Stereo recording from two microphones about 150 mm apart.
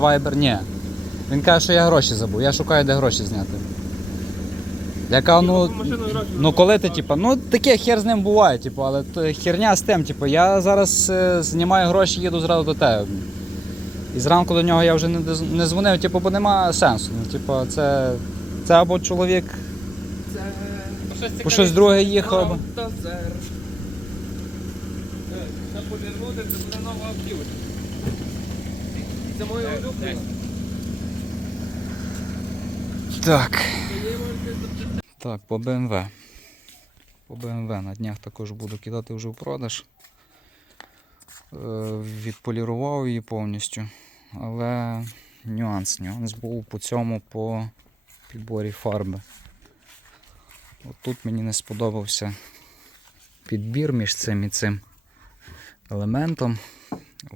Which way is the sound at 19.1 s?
15° left (ahead or behind).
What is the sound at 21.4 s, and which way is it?
A man's voice, 10° left (ahead or behind).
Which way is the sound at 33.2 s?
5° left (ahead or behind).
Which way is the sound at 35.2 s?
5° left (ahead or behind).